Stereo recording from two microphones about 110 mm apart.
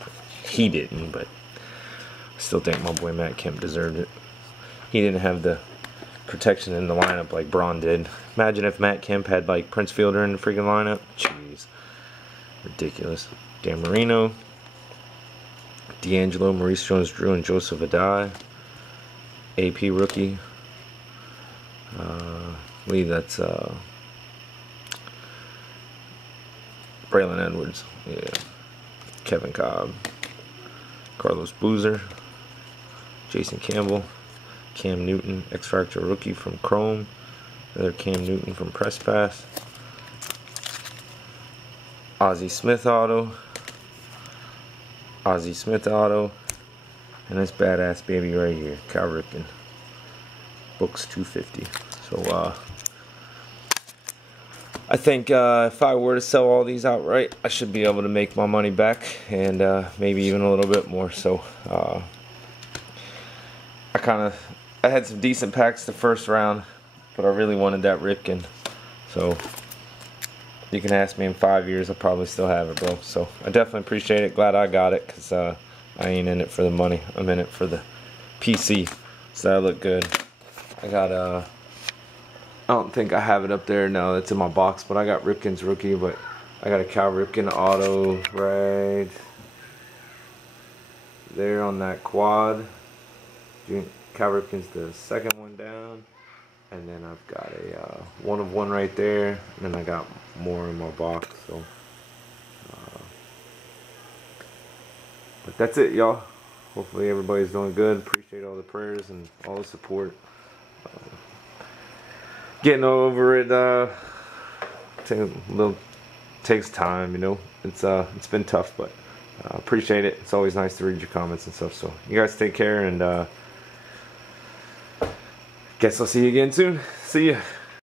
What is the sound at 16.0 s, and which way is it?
Speech, centre (ahead or behind).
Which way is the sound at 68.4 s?
5° right (ahead or behind).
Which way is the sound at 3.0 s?
5° right (ahead or behind).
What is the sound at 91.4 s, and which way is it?
Speech, 5° right (ahead or behind).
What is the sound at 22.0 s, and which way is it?
Speech, 10° right (ahead or behind).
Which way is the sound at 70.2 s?
5° right (ahead or behind).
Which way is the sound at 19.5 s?
5° right (ahead or behind).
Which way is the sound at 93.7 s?
5° right (ahead or behind).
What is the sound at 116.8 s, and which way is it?
Speech, 10° right (ahead or behind).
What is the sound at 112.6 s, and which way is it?
Speech, 15° right (ahead or behind).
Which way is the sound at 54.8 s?
Centre (ahead or behind).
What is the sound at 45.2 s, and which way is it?
Speech, centre (ahead or behind).